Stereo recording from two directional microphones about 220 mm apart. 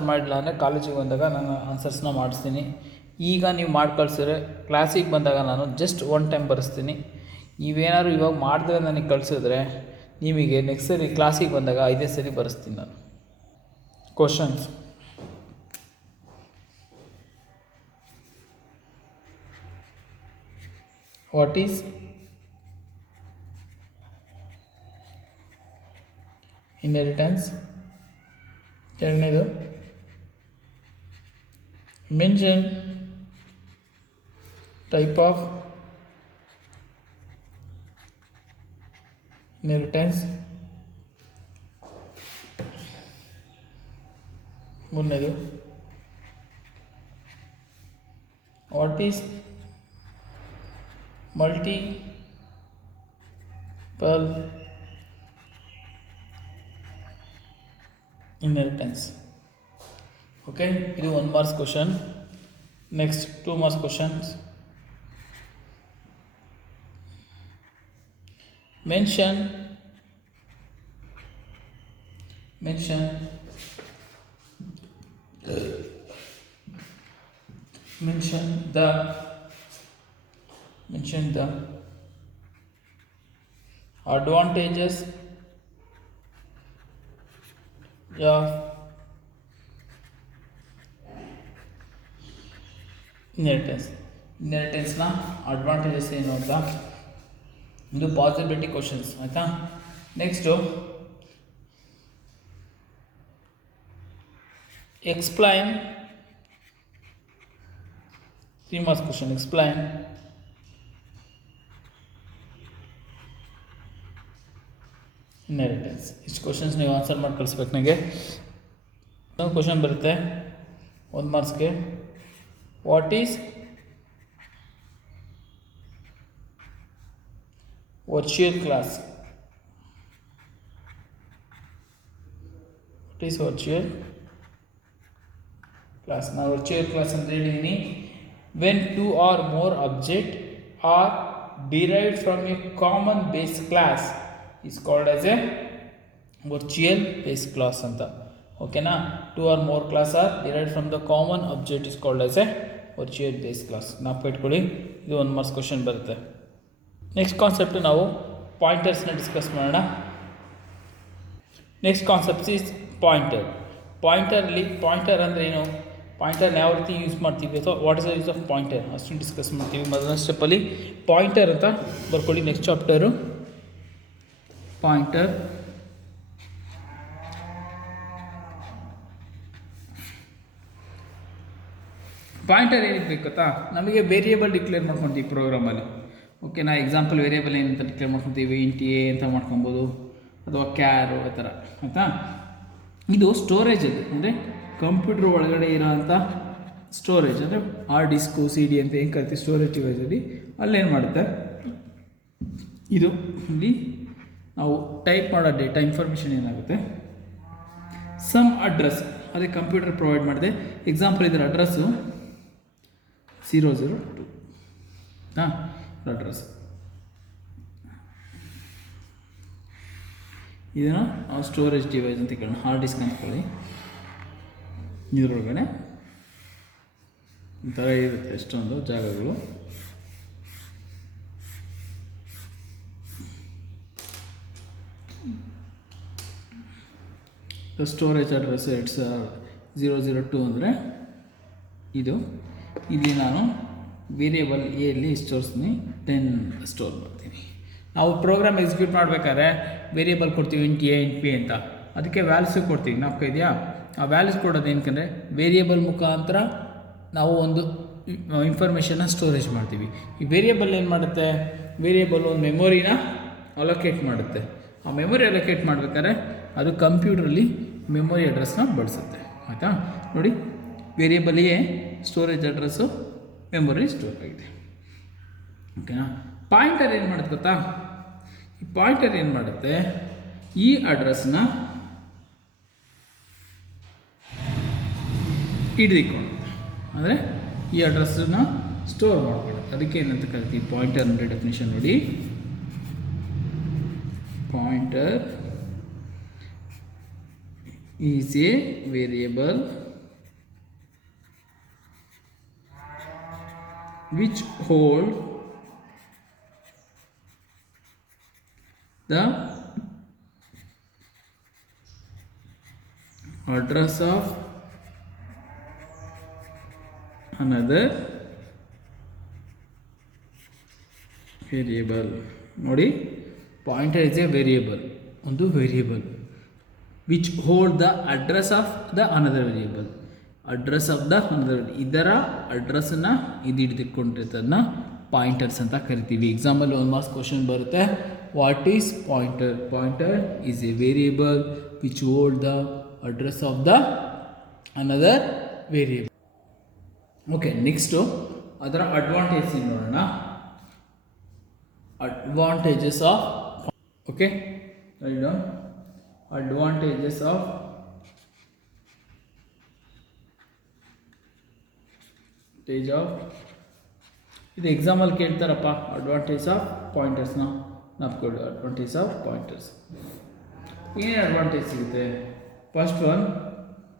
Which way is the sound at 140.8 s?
35° left (ahead or behind).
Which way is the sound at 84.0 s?
35° left (ahead or behind).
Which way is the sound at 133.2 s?
35° left (ahead or behind).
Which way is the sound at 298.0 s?
55° left (ahead or behind).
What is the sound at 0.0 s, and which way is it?
A man's voice, 15° left (ahead or behind).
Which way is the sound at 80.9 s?
40° left (ahead or behind).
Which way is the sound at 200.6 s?
55° left (ahead or behind).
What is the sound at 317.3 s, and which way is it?
Speech, 55° left (ahead or behind).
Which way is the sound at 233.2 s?
45° left (ahead or behind).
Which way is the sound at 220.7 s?
55° left (ahead or behind).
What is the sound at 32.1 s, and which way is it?
Speech, 40° left (ahead or behind).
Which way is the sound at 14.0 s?
25° left (ahead or behind).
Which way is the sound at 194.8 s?
55° left (ahead or behind).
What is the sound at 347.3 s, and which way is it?
A man's voice, 40° left (ahead or behind).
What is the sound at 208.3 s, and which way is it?
A man's voice, 55° left (ahead or behind).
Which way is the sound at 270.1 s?
55° left (ahead or behind).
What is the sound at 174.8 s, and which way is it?
A man's voice, 55° left (ahead or behind).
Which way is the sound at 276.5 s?
55° left (ahead or behind).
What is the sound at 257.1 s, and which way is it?
A man's voice, 45° left (ahead or behind).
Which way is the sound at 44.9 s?
35° left (ahead or behind).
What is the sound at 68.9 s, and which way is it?
A man's voice, 35° left (ahead or behind).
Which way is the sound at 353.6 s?
45° left (ahead or behind).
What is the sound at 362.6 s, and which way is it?
Speech, 55° left (ahead or behind).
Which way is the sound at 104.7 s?
35° left (ahead or behind).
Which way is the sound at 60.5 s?
40° left (ahead or behind).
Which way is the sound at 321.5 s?
55° left (ahead or behind).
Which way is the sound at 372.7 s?
55° left (ahead or behind).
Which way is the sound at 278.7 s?
50° left (ahead or behind).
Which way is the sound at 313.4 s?
55° left (ahead or behind).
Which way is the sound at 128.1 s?
35° left (ahead or behind).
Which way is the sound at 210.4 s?
60° left (ahead or behind).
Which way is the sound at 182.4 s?
50° left (ahead or behind).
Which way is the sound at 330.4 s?
60° left (ahead or behind).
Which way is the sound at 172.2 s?
25° left (ahead or behind).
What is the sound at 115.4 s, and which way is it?
A man's voice, 35° left (ahead or behind).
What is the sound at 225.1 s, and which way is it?
A man's voice, 55° left (ahead or behind).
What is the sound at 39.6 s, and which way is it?
Speech, 40° left (ahead or behind).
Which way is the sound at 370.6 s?
60° left (ahead or behind).